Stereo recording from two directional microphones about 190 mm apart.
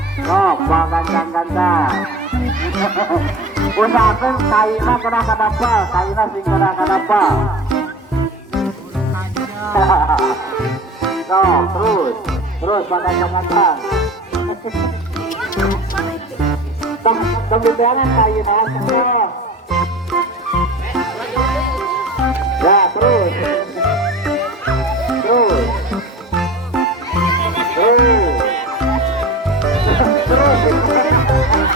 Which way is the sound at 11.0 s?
Centre (ahead or behind).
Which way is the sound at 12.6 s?
25° left (ahead or behind).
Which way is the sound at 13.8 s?
Centre (ahead or behind).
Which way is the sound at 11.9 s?
Centre (ahead or behind).